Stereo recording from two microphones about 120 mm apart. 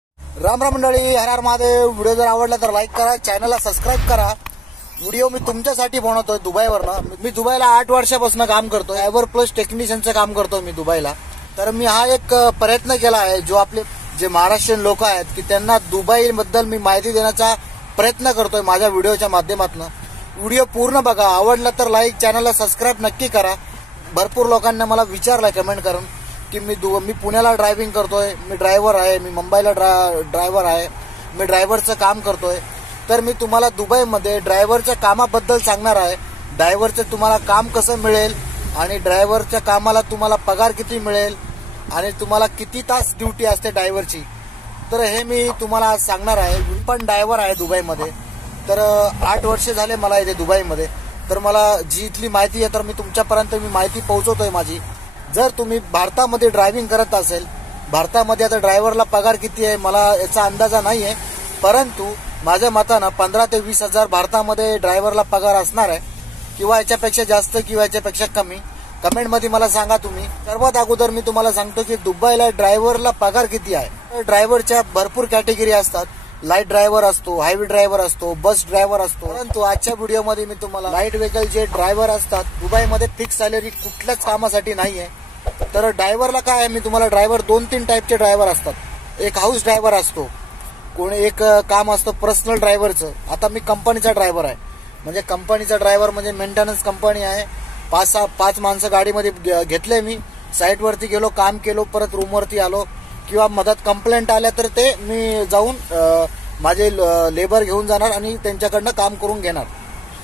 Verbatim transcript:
राम राम मंडळी, हर हर महादेव। व्हिडिओ जर आवडला तर लाईक करा, चॅनलला सबस्क्राईब करा। व्हिडिओ मी तुमच्यासाठी बनवतोय दुबईवरनं। मी दुबईला आठ वर्षापासून काम करतोय, एव्हर प्लस टेक्निशियनचं काम करतोय मी दुबईला। तर मी हा एक प्रयत्न केला आहे, जो आपले जे महाराष्ट्रीयन लोक आहेत की त्यांना दुबईबद्दल मी माहिती देण्याचा प्रयत्न करतोय माझ्या व्हिडिओच्या माध्यमातून। व्हिडिओ पूर्ण बघा, आवडला तर लाईक, चॅनलला सबस्क्राईब नक्की करा। भरपूर लोकांना मला विचारलं कमेंट करून की मी मी पुण्याला ड्रायव्हिंग करतोय, मी ड्रायव्हर आहे, मी मुंबईला ड्रायव्हर आहे, मी ड्रायव्हरचं काम करतोय। तर मी तुम्हाला दुबईमध्ये ड्रायव्हरच्या कामाबद्दल सांगणार आहे। ड्रायव्हरचं तुम्हाला काम कसं मिळेल आणि ड्रायव्हरच्या कामाला तुम्हाला पगार किती मिळेल आणि तुम्हाला किती तास ड्युटी असते ड्रायव्हरची, तर हे मी तुम्हाला आज सांगणार आहे। मी पण ड्रायव्हर आहे दुबईमध्ये, तर आठ वर्ष झाले मला इथे दुबईमध्ये। तर मला जी इथली माहिती आहे तर मी तुमच्यापर्यंत मी माहिती पोहोचवतोय माझी। जर तुम्ही भारतामध्ये ड्रायव्हिंग करत असेल, भारतामध्ये आता ड्रायव्हरला पगार किती आहे मला याचा अंदाजा नाही आहे, परंतु माझ्या मतानं पंधरा ते वीस हजार भारतामध्ये ड्रायव्हरला पगार असणार आहे, किंवा याच्यापेक्षा जास्त किंवा याच्यापेक्षा कमी। कमेंटमध्ये मला सांगा तुम्ही। सर्वात अगोदर मी तुम्हाला सांगतो की दुबईला ड्रायव्हरला पगार किती आहे। ड्रायव्हरच्या भरपूर कॅटेगरी असतात, लाईट ड्रायव्हर असतो, हायवे ड्रायव्हर असतो, बस ड्रायव्हर असतो। परंतु आजच्या व्हिडिओमध्ये मी तुम्हाला लाईट व्हेकल जे ड्रायव्हर असतात दुबईमध्ये फिक्स सॅलरी कुठल्याच कामासाठी नाहीये। तर ड्रायव्हरला काय आहे, मी तुम्हाला ड्रायव्हर दोन तीन टाईपचे ड्रायव्हर असतात। एक हाऊस ड्रायव्हर असतो, कोणी एक काम असतं पर्सनल ड्रायव्हरचं। आता मी कंपनीचा ड्रायव्हर आहे, म्हणजे कंपनीचा ड्रायव्हर म्हणजे मेंटेनन्स कंपनी आहे। पाच सहा पाच माणसं गाडीमध्ये घेतले, मी साईटवरती गेलो, काम केलो, परत रूमवरती आलो, किंवा मदत कंप्लेंट आल्या तर ते मी जाऊन माझे लेबर घेऊन जाणार आणि त्यांच्याकडनं काम करून घेणार।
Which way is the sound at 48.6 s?
Centre (ahead or behind).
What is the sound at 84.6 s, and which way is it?
Speech, 5° right (ahead or behind).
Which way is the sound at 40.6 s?
5° right (ahead or behind).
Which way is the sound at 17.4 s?
Centre (ahead or behind).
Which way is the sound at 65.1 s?
Centre (ahead or behind).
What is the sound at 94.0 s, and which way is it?
Speech, 10° right (ahead or behind).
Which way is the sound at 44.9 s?
5° right (ahead or behind).